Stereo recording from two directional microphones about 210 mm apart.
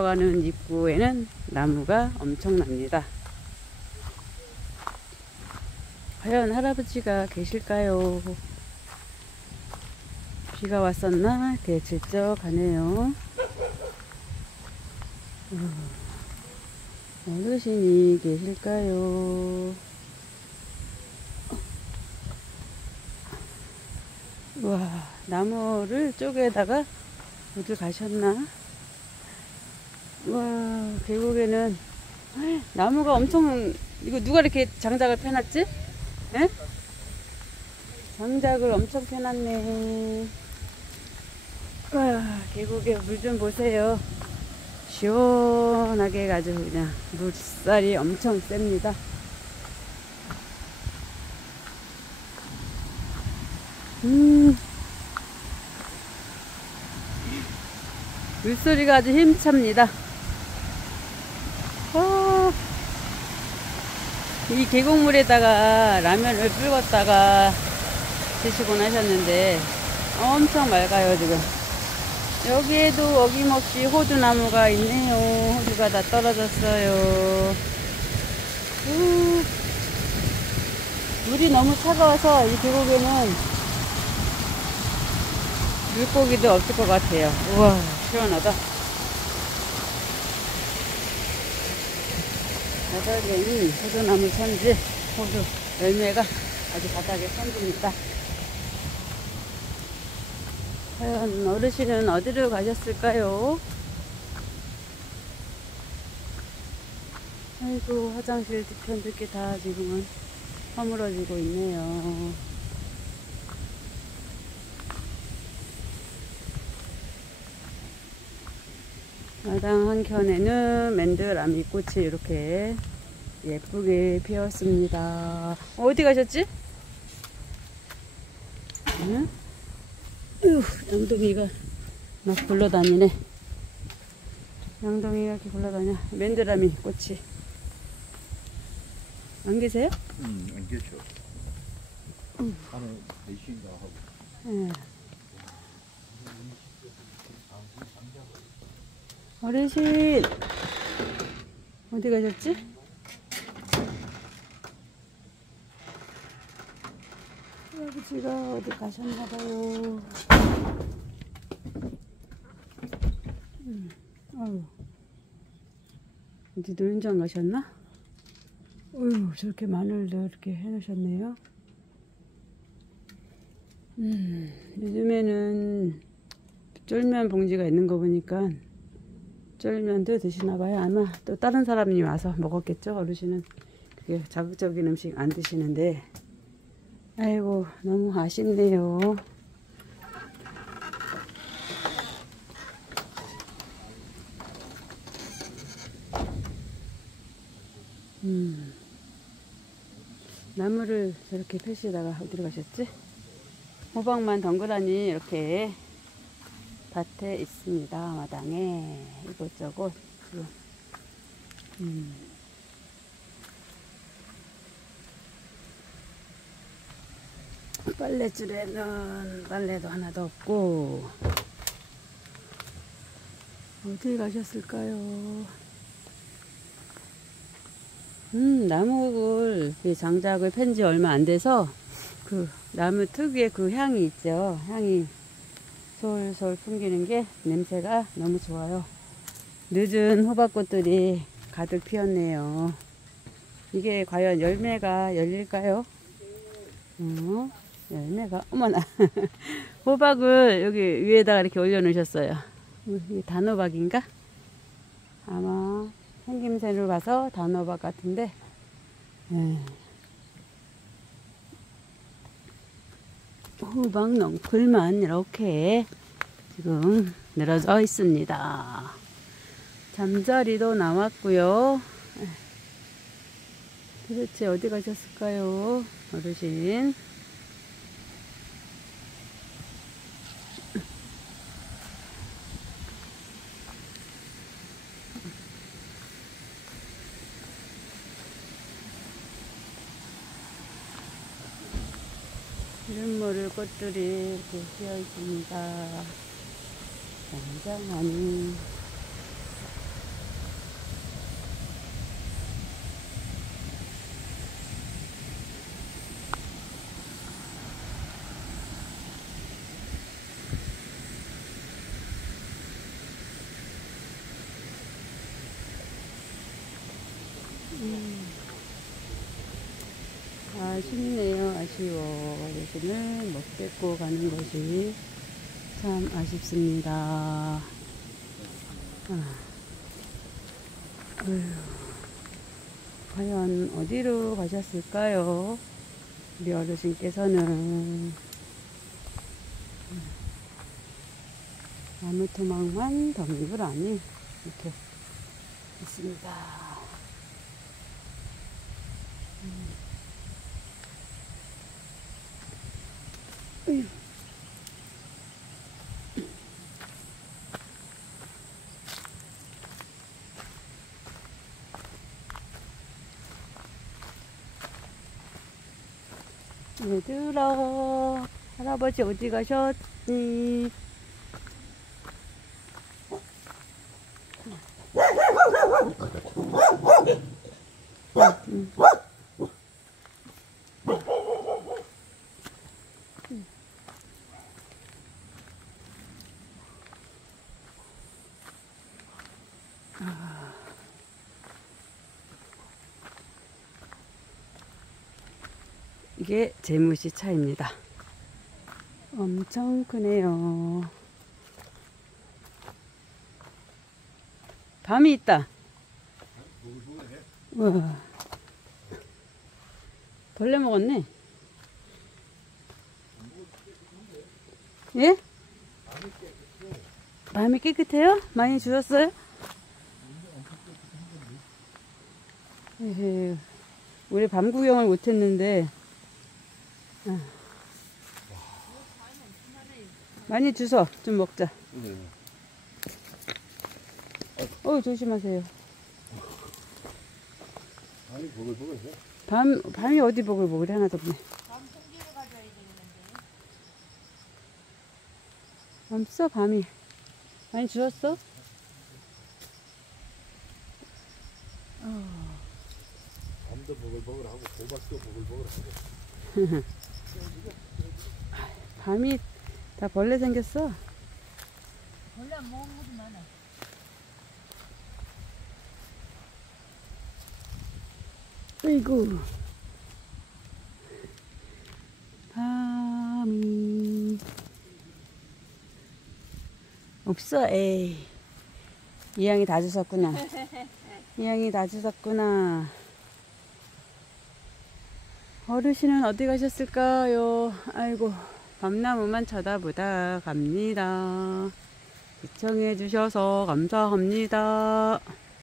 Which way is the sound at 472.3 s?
Centre (ahead or behind).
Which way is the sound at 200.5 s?
Centre (ahead or behind).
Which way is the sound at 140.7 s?
55° left (ahead or behind).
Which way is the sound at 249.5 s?
10° left (ahead or behind).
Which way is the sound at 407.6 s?
25° left (ahead or behind).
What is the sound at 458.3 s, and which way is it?
Dog, 20° right (ahead or behind).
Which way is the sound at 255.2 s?
15° left (ahead or behind).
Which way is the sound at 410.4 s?
40° left (ahead or behind).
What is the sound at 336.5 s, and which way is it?
Speech, 10° left (ahead or behind).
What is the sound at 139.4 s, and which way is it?
Speech, 45° right (ahead or behind).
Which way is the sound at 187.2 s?
5° right (ahead or behind).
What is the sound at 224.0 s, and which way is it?
Speech, centre (ahead or behind).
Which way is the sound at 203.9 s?
5° left (ahead or behind).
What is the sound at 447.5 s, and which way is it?
Speech, 25° right (ahead or behind).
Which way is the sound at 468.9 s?
40° right (ahead or behind).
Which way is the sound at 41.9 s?
10° right (ahead or behind).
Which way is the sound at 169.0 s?
5° right (ahead or behind).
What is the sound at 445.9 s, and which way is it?
Speech, 15° left (ahead or behind).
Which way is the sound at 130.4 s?
40° right (ahead or behind).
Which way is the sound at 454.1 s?
40° left (ahead or behind).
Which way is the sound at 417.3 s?
10° left (ahead or behind).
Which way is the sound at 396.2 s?
Centre (ahead or behind).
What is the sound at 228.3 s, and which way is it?
Speech, 25° right (ahead or behind).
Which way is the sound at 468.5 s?
20° right (ahead or behind).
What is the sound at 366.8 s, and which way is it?
Speech, 5° left (ahead or behind).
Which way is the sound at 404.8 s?
5° right (ahead or behind).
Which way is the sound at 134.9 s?
10° right (ahead or behind).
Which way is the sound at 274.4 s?
10° right (ahead or behind).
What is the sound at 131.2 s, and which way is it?
Speech, 40° right (ahead or behind).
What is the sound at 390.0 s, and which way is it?
Roaring cats, 10° right (ahead or behind).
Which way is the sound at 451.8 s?
15° right (ahead or behind).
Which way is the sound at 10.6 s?
Centre (ahead or behind).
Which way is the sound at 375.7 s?
20° left (ahead or behind).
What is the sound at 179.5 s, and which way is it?
Speech, centre (ahead or behind).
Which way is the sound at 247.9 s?
15° right (ahead or behind).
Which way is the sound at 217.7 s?
15° right (ahead or behind).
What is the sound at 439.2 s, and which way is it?
Speech, 25° left (ahead or behind).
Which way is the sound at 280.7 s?
10° right (ahead or behind).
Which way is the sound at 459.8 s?
15° right (ahead or behind).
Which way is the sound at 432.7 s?
50° left (ahead or behind).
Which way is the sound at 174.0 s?
10° right (ahead or behind).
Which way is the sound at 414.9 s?
15° left (ahead or behind).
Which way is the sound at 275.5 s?
25° right (ahead or behind).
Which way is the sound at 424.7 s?
20° left (ahead or behind).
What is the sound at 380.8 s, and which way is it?
Bow-wow, 5° left (ahead or behind).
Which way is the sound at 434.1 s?
45° left (ahead or behind).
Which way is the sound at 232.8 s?
5° right (ahead or behind).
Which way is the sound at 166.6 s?
5° right (ahead or behind).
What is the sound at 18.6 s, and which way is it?
Humming, 20° left (ahead or behind).